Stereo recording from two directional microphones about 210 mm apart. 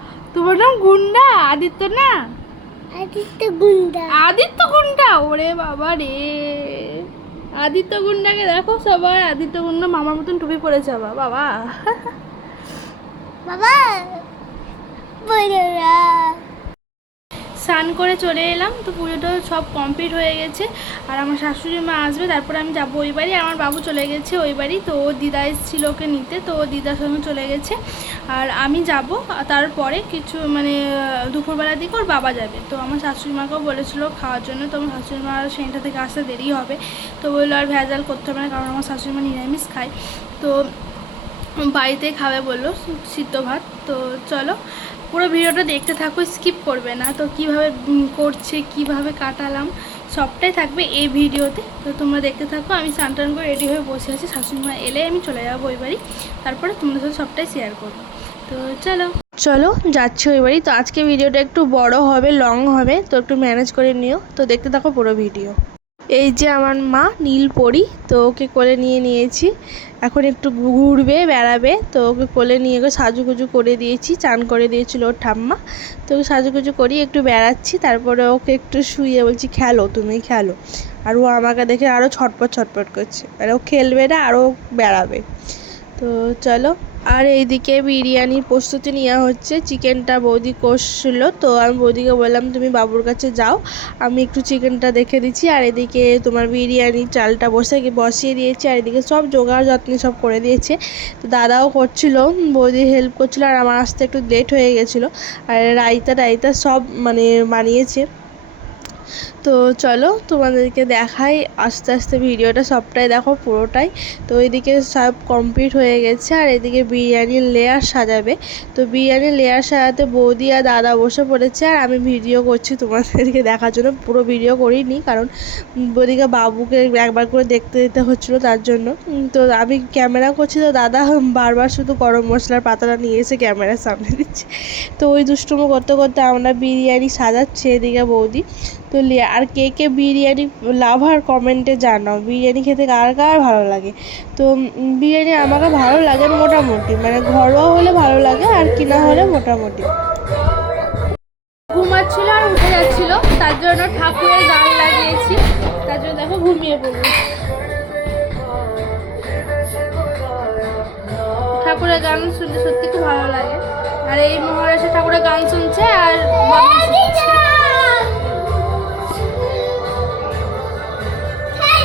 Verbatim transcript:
তোমার নাম গুন্ডা? আদিত্য না? আদিত্য গুন্ডা। আদিত্য গুন্ডা? ওরে বাবা রে, আদিত্য গুন্ডাকে দেখো সবাই। আদিত্য গুন্ডা মামার মতন টুপি পরেছে বাবা। বাবা বাবা স্নান করে চলে এলাম, তো পুজোটা সব কমপ্লিট হয়ে গেছে। আর আমার শাশুড়ি মা আসবে, তারপরে আমি যাবো ওই বাড়ি। আমার বাবু চলে গেছে ওই বাড়ি, তো ও দিদা এসেছিল ওকে নিতে, তো ও দিদার সঙ্গে চলে গেছে। আর আমি যাব তারপরে কিছু মানে দুপুরবেলার দিকে ওর বাবা যাবে। তো আমার শাশুড়ি মাকেও বলেছিলো খাওয়ার জন্য, তো আমার শাশুড়ি মা সেটা থেকে আসতে দেরি হবে, তো বললো আর ভেজাল করতে হবে না, কারণ আমার শাশুড়ি মা নিরামিষ খায়, তো বাড়িতে খাবে বললো সিদ্ধ ভাত। তো চলো পুরো ভিডিওটা দেখতে থাকো, স্কিপ করবে না। তো কিভাবে করছে, কিভাবে কাটালাম, সবটাই থাকবে এই ভিডিওতে, তো তোমরা দেখতে থাকো। আমি স্নান টান করে রেডি হয়ে বসে আছি, শাশুড়ি মা এলে আমি চলে যাবো ওই বাড়ি, তারপরে তোমাদের সাথে সবটাই শেয়ার করবো। তো চলো চলো যাচ্ছি ওই বাড়ি। তো আজকে ভিডিওটা একটু বড় হবে, লং হবে, তো একটু ম্যানেজ করে নিও। তো দেখতে থাকো পুরো ভিডিও। এই যে আমার মা নীল পরি, তো ওকে কোলে নিয়ে নিয়েছি, এখন একটু ঘুরবে বেড়াবে, তো ওকে কোলে নিয়ে ওকে সাজুগুজু করে দিয়েছি, চান করে দিয়েছিল ওর ঠাম্মা, তো ওকে সাজুগুজু করিয়ে একটু বেড়াচ্ছি, তারপরে ওকে একটু শুয়ে বলছি খেলো তুমি খেলো। আর ও আমাকে দেখে আরও ছটপট ছটপট করছে, আর ও খেলবে না আরও বেড়াবে। তো চলো। আর এইদিকে বিরিয়ানির প্রস্তুতি নেওয়া হচ্ছে, চিকেনটা বৌদি কষছিল, তো আমি বৌদিকে বললাম তুমি বাবুর কাছে যাও, আমি একটু চিকেনটা দেখে দিচ্ছি। আর এদিকে তোমার বিরিয়ানির চালটা বসে বসিয়ে দিয়েছি, আর এদিকে সব জোগাড় যত্ন সব করে দিয়েছে। তো দাদাও করছিল, বৌদি হেল্প করছিল, আর আমার আসতে একটু লেট হয়ে গেছিলো। আর রায়তা টাইতা সব মানে বানিয়েছে। তো চলো তোমাদেরকে দেখাই আস্তে আস্তে ভিডিওটা, সবটাই দেখো পুরোটাই। তো এদিকে সব কমপ্লিট হয়ে গেছে, আর এদিকে বিরিয়ানির লেয়ার সাজাবে। তো বিরিয়ানির লেয়ার সাজাতে বৌদি আর দাদা বসে পড়েছে, আর আমি ভিডিও করছি তোমাদেরকে দেখার জন্য। পুরো ভিডিও করিনি, কারণ বৌদিকে বাবুকে একবার করে দেখতে দিতে হচ্ছিলো তার জন্য। তো আমি ক্যামেরা করছি, তো দাদা বারবার শুধু গরম মশলার পাতাটা নিয়ে এসে ক্যামেরার সামনে দিচ্ছে। তো ওই দুষ্টুমো করতে করতে আমরা বিরিয়ানি সাজাচ্ছে এদিকে বৌদি। তো আর কে কে বিরিয়ানি লাভার কমেন্টে জানাও, বিরিয়ানি খেতে কার কার ভালো লাগে। তো বিরিয়ানি আমাকে ভালো লাগে মোটামুটি, মানে ঘরোয়া হলে ভালো লাগে, আর কিনা হলে মোটামুটি। ঘুমাচ্ছিল আর উঠে যাচ্ছিল, তার জন্য ঠাকুরের গান লাগিয়েছি, তার জন্য দেখো ঘুমিয়ে পড়বে। ঠাকুরের গান শুনতে সত্যি খুব ভালো লাগে। আর এই মহারাষ্ট্রে ঠাকুরের গান শুনছে আর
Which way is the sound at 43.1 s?
5° left (ahead or behind).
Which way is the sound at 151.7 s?
10° left (ahead or behind).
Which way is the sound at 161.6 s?
10° left (ahead or behind).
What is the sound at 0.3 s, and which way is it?
A woman's voice, 25° left (ahead or behind).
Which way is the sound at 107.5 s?
35° right (ahead or behind).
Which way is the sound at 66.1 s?
50° right (ahead or behind).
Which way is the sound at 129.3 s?
35° right (ahead or behind).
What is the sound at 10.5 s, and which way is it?
A woman's voice, 20° right (ahead or behind).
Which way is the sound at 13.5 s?
5° left (ahead or behind).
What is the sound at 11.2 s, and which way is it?
A woman's voice, 5° right (ahead or behind).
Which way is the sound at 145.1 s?
35° right (ahead or behind).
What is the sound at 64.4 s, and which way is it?
Speech, 40° right (ahead or behind).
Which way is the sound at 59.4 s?
50° right (ahead or behind).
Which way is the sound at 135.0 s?
35° right (ahead or behind).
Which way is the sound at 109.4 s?
40° right (ahead or behind).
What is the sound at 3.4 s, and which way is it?
A child's voice, 5° left (ahead or behind).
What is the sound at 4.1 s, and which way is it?
A woman's voice, 25° left (ahead or behind).